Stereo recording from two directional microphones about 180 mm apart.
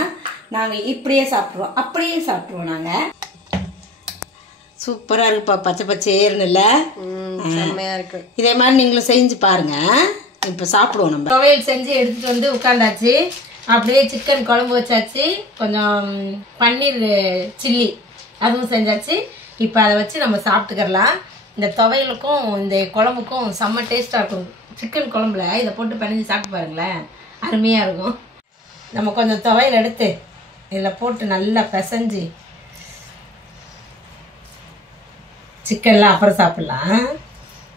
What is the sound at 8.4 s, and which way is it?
Speech, 40° left (ahead or behind).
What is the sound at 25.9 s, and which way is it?
Speech, 15° right (ahead or behind).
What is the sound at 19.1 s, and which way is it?
Speech, 15° right (ahead or behind).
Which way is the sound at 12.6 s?
20° right (ahead or behind).